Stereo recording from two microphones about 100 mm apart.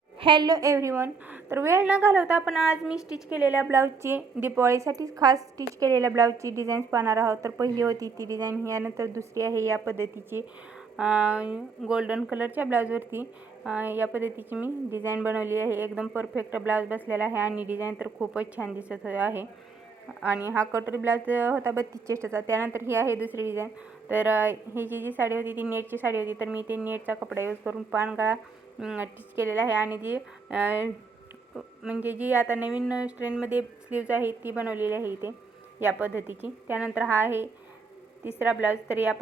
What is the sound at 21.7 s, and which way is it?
A woman's voice, 30° right (ahead or behind).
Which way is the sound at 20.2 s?
20° right (ahead or behind).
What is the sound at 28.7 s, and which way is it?
A woman's voice, 5° right (ahead or behind).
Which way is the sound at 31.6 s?
10° right (ahead or behind).